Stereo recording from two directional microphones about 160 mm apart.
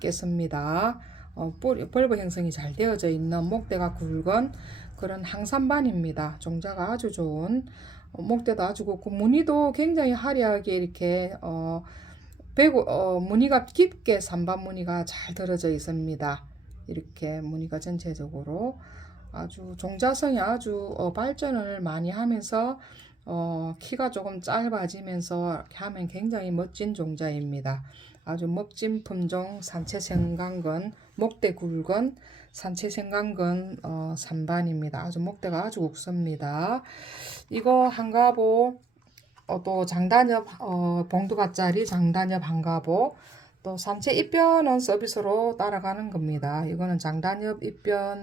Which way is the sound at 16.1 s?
25° right (ahead or behind).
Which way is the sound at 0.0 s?
25° right (ahead or behind).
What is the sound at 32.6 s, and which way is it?
Speech, 40° right (ahead or behind).